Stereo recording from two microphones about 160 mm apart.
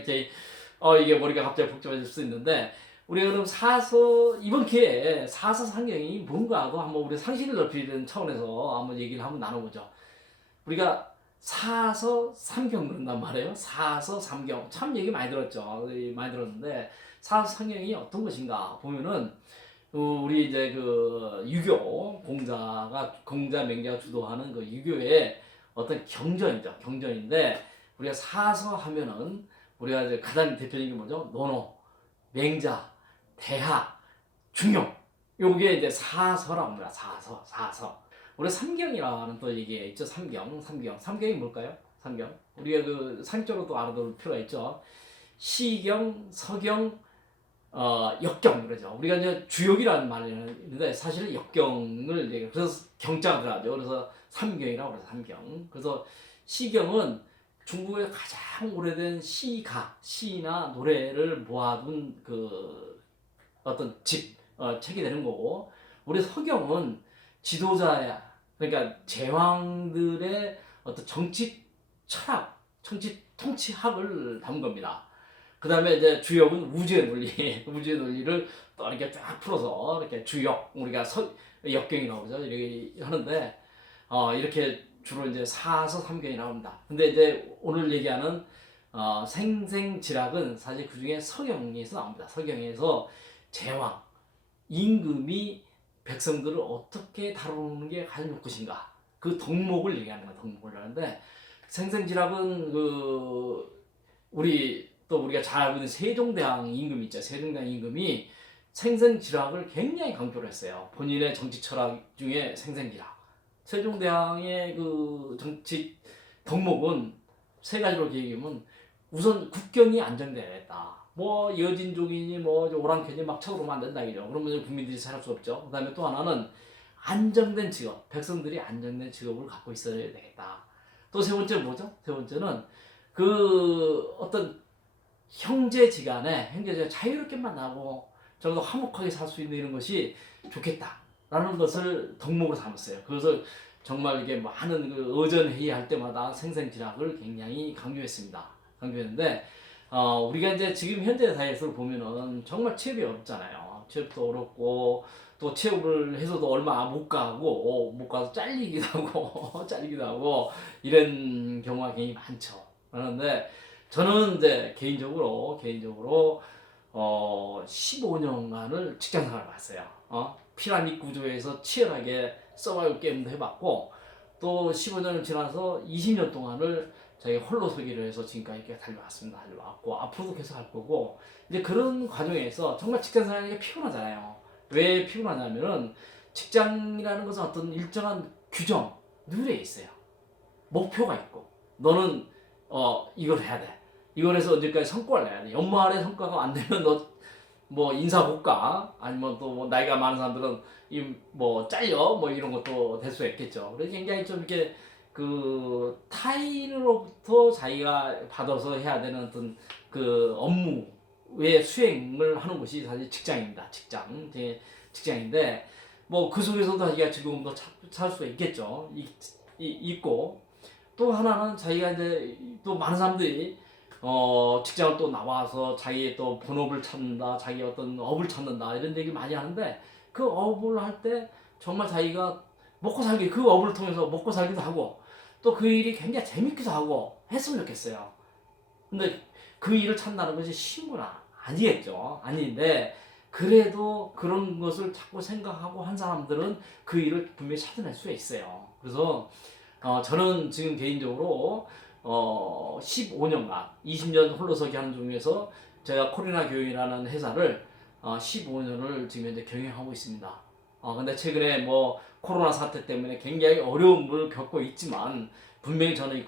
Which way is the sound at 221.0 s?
25° right (ahead or behind).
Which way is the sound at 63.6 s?
25° right (ahead or behind).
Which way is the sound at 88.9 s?
25° right (ahead or behind).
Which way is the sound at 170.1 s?
20° right (ahead or behind).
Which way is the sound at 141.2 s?
25° right (ahead or behind).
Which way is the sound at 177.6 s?
25° right (ahead or behind).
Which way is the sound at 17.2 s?
20° right (ahead or behind).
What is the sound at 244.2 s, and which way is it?
Speech, 20° right (ahead or behind).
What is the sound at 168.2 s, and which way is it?
Speech, 25° right (ahead or behind).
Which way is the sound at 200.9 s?
25° right (ahead or behind).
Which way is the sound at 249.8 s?
25° right (ahead or behind).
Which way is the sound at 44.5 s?
25° right (ahead or behind).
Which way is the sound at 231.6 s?
25° right (ahead or behind).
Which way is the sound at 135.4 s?
20° right (ahead or behind).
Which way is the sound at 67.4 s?
25° right (ahead or behind).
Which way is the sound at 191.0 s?
25° right (ahead or behind).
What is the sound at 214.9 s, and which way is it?
Speech, 25° right (ahead or behind).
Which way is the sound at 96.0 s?
25° right (ahead or behind).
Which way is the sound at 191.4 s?
10° right (ahead or behind).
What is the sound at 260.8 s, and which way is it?
Speech, 25° right (ahead or behind).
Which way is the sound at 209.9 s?
20° right (ahead or behind).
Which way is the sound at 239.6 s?
25° right (ahead or behind).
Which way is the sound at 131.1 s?
20° right (ahead or behind).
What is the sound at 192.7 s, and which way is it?
A man's voice, 25° right (ahead or behind).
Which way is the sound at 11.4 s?
25° right (ahead or behind).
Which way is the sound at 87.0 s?
20° right (ahead or behind).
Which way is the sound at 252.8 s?
20° right (ahead or behind).